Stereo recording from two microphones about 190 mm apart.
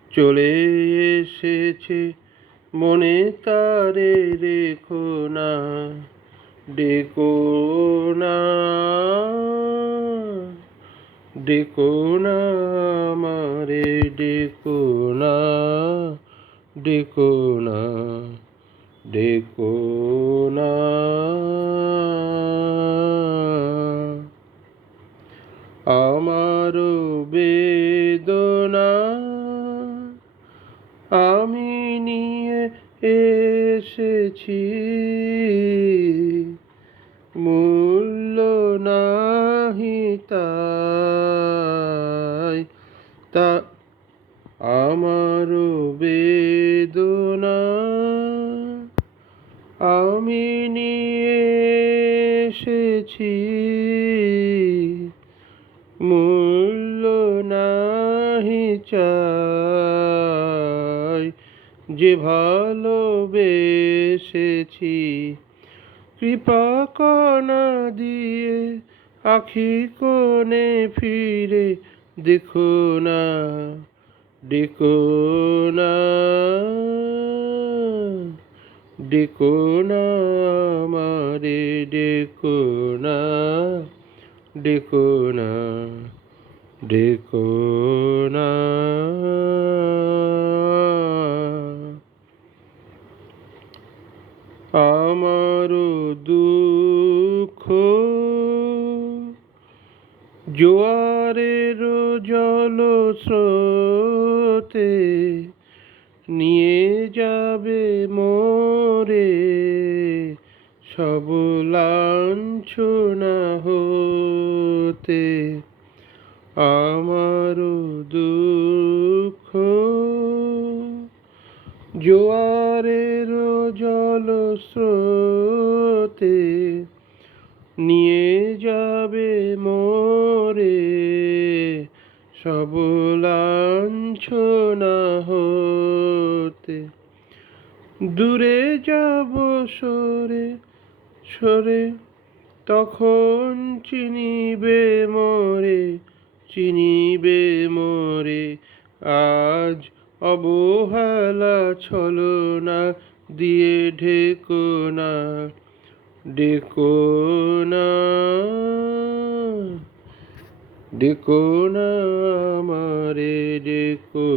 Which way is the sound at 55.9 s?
30° right (ahead or behind).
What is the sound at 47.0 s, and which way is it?
Music, 50° right (ahead or behind).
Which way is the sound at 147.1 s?
50° right (ahead or behind).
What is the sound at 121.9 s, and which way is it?
Male singing, 35° right (ahead or behind).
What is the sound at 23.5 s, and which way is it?
Humming, 35° right (ahead or behind).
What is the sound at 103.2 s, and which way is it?
Mantra, 50° right (ahead or behind).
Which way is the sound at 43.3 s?
45° right (ahead or behind).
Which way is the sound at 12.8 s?
15° right (ahead or behind).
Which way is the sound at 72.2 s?
45° right (ahead or behind).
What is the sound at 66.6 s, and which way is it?
Speech, 70° right (ahead or behind).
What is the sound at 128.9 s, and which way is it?
Mantra, 40° right (ahead or behind).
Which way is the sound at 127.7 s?
40° right (ahead or behind).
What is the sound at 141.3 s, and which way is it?
Mantra, 50° right (ahead or behind).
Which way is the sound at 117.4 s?
45° right (ahead or behind).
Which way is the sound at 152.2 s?
45° right (ahead or behind).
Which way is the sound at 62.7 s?
35° right (ahead or behind).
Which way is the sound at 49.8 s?
30° right (ahead or behind).